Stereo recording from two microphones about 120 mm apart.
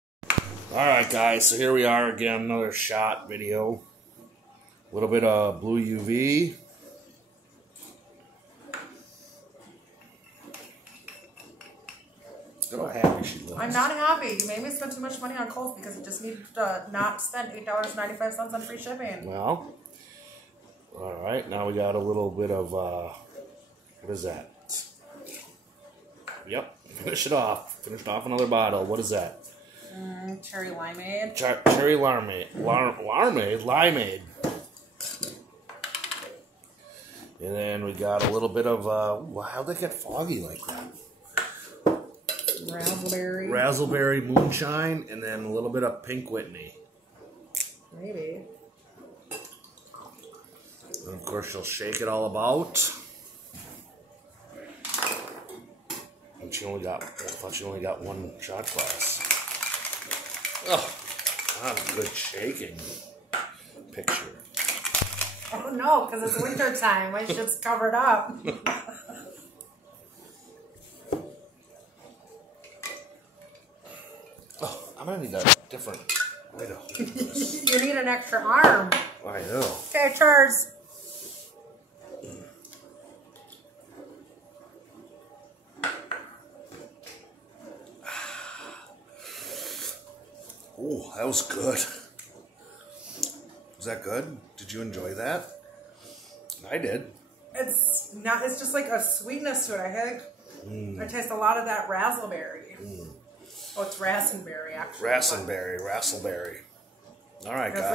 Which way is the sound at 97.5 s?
15° right (ahead or behind).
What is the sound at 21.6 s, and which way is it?
Speech, 30° right (ahead or behind).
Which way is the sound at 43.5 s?
20° right (ahead or behind).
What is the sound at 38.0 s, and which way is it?
Music, 5° right (ahead or behind).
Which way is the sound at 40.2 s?
30° right (ahead or behind).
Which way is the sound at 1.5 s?
10° right (ahead or behind).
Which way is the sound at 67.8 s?
5° right (ahead or behind).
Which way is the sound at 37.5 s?
20° right (ahead or behind).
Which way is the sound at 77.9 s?
10° right (ahead or behind).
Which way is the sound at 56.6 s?
20° right (ahead or behind).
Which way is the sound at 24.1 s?
30° right (ahead or behind).